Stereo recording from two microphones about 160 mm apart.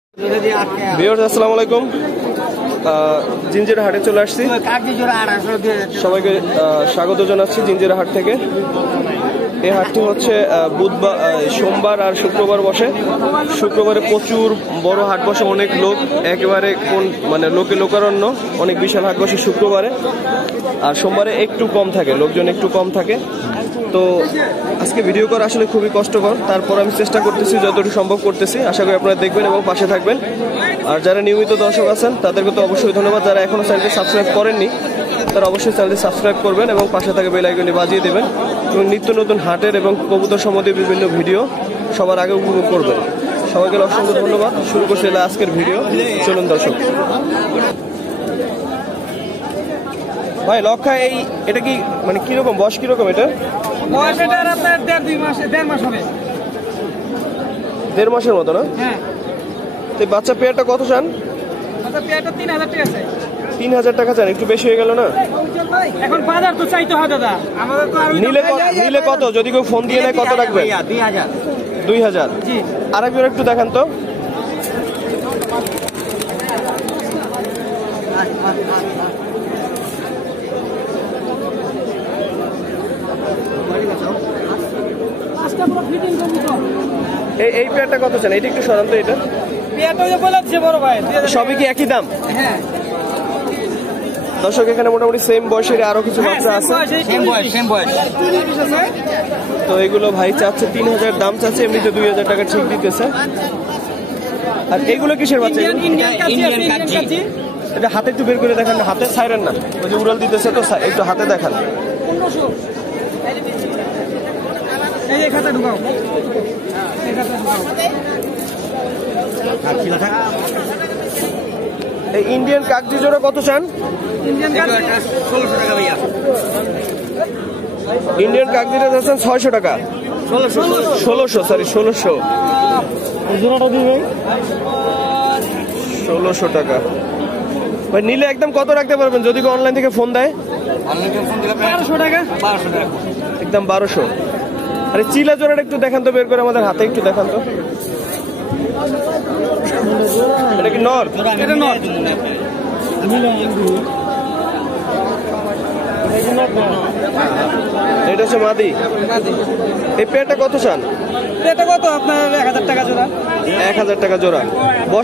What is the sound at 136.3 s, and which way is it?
A man's voice, centre (ahead or behind).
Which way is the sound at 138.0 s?
5° right (ahead or behind).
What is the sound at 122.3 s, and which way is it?
A man's voice, 5° right (ahead or behind).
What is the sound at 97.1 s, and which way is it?
Speech, 10° right (ahead or behind).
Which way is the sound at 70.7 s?
10° right (ahead or behind).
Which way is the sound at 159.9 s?
Centre (ahead or behind).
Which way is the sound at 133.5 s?
60° right (ahead or behind).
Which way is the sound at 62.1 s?
5° right (ahead or behind).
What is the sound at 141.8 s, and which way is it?
Speech, 10° left (ahead or behind).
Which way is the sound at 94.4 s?
5° left (ahead or behind).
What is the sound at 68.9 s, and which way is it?
A man's voice, 5° right (ahead or behind).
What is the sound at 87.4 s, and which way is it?
A man's voice, 10° left (ahead or behind).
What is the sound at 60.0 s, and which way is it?
A man's voice, centre (ahead or behind).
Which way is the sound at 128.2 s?
5° right (ahead or behind).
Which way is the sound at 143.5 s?
5° right (ahead or behind).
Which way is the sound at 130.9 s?
Centre (ahead or behind).